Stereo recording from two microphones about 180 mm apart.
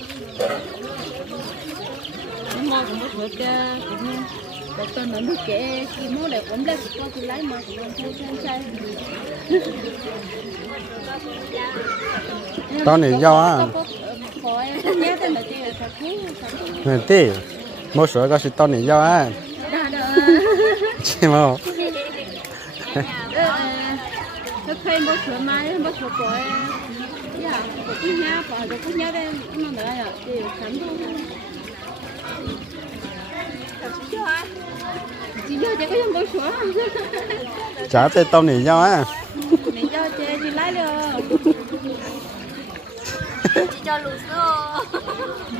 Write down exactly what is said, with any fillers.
mò cũng mất vượt ra cũng có tên là nước kẹ khi mò đẹp cũng đẹp có cái lái mà cũng không thấy không sai tao này do á người tì mua sữa có sự tao này do á chim không nó thấy mua sữa mai mua sữa cối dạ có cái nhá bỏ được cái nhá đây nó nữa là thì sắm thôi chỉ do chỉ có dùng mua sữa chả tới tao này do á này do chơi đi lái được chỉ cho lụt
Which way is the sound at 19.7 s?
60° right (ahead or behind).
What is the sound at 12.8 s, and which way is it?
A man's voice, 5° right (ahead or behind).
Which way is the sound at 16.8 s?
10° right (ahead or behind).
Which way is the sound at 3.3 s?
70° right (ahead or behind).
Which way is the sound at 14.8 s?
20° right (ahead or behind).